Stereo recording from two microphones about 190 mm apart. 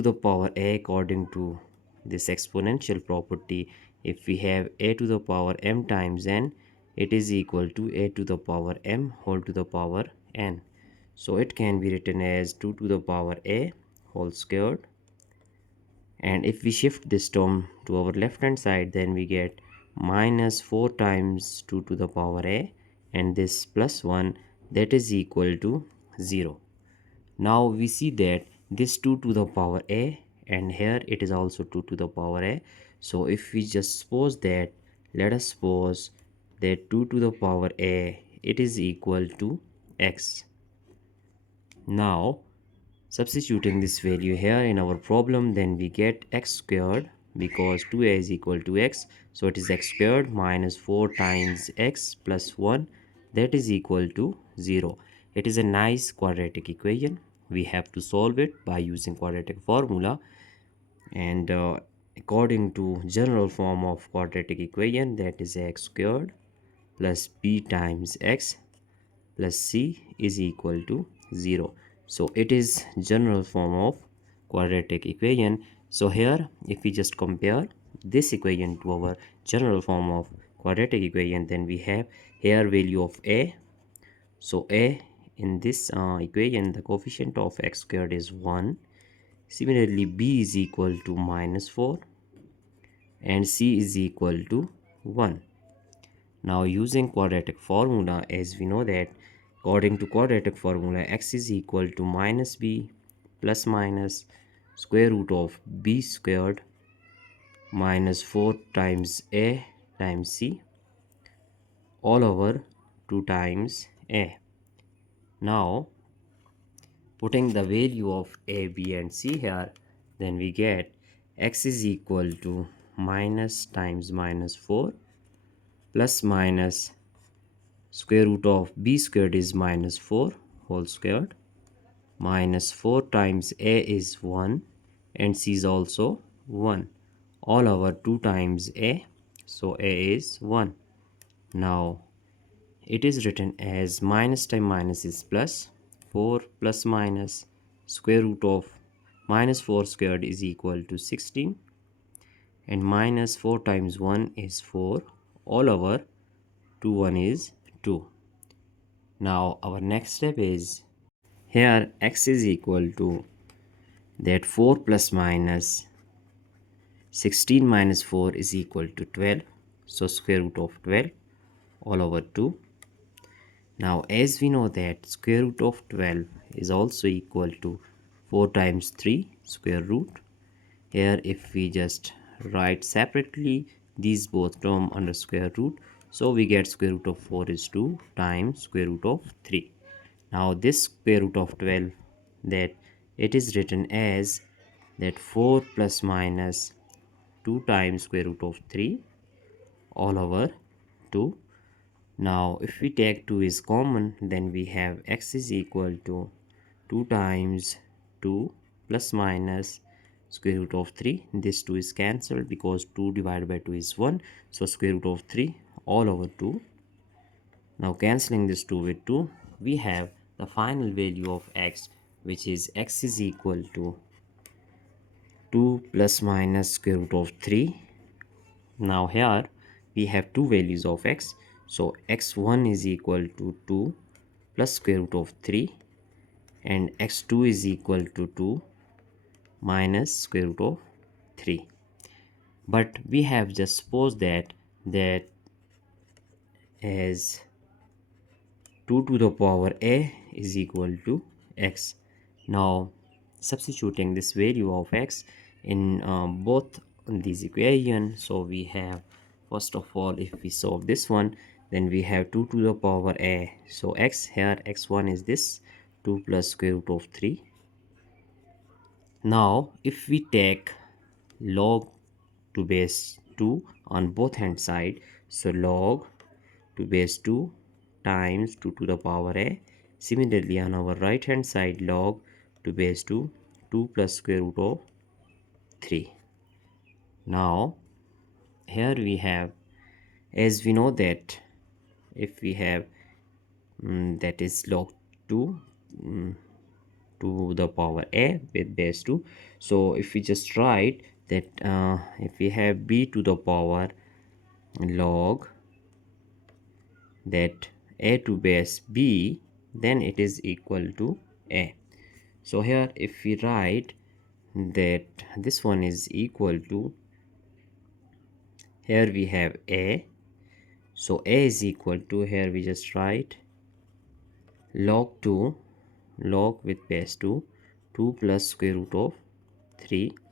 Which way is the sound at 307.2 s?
50° left (ahead or behind).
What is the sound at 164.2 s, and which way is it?
Speech, 50° left (ahead or behind).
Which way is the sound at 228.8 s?
35° left (ahead or behind).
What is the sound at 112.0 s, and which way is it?
Speech, 50° left (ahead or behind).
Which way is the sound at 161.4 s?
45° left (ahead or behind).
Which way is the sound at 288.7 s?
35° left (ahead or behind).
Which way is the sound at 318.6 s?
50° left (ahead or behind).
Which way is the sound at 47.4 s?
50° left (ahead or behind).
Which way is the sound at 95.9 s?
35° left (ahead or behind).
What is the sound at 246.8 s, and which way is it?
Speech, 50° left (ahead or behind).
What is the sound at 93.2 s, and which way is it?
Speech, 45° left (ahead or behind).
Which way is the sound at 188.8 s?
50° left (ahead or behind).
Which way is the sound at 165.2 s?
55° left (ahead or behind).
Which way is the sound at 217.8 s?
45° left (ahead or behind).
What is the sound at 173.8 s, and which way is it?
Speech, 45° left (ahead or behind).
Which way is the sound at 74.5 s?
35° left (ahead or behind).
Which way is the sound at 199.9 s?
50° left (ahead or behind).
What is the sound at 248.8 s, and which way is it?
Speech, 50° left (ahead or behind).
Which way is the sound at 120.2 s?
35° left (ahead or behind).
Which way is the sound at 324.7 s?
50° left (ahead or behind).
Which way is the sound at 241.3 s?
45° left (ahead or behind).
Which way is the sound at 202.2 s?
35° left (ahead or behind).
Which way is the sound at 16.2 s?
45° left (ahead or behind).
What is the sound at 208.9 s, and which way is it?
Speech, 50° left (ahead or behind).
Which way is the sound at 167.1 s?
50° left (ahead or behind).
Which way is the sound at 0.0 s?
50° left (ahead or behind).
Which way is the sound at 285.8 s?
50° left (ahead or behind).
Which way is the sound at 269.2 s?
35° left (ahead or behind).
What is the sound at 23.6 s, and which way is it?
Speech, 50° left (ahead or behind).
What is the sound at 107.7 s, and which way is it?
Speech, 50° left (ahead or behind).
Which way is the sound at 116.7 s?
40° left (ahead or behind).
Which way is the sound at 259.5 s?
25° left (ahead or behind).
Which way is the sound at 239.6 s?
50° left (ahead or behind).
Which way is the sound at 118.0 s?
20° left (ahead or behind).